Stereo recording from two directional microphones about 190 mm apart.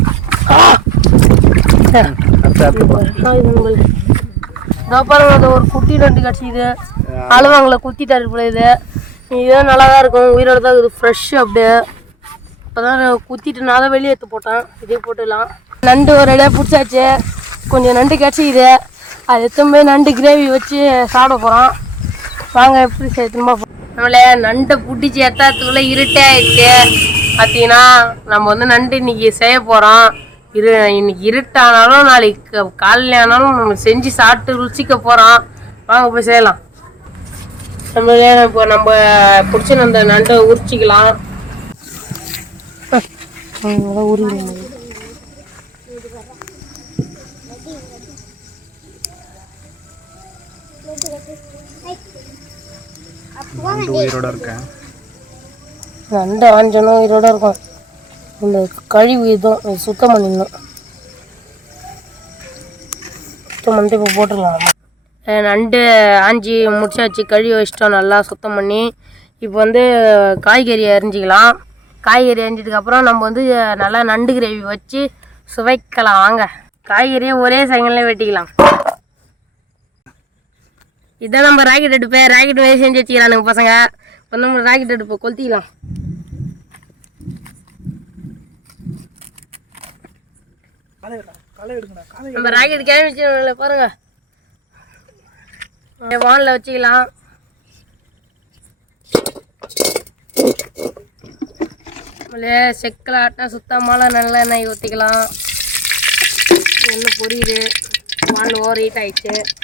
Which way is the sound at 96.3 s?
65° right (ahead or behind).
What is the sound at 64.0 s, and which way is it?
Speech, 35° right (ahead or behind).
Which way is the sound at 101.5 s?
35° left (ahead or behind).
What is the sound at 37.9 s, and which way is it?
A woman's voice, 15° right (ahead or behind).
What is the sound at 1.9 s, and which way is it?
Speech, 45° right (ahead or behind).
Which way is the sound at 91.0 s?
35° right (ahead or behind).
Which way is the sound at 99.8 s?
10° right (ahead or behind).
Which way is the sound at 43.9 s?
25° right (ahead or behind).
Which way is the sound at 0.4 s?
45° right (ahead or behind).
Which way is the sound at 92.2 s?
55° right (ahead or behind).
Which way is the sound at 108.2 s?
40° left (ahead or behind).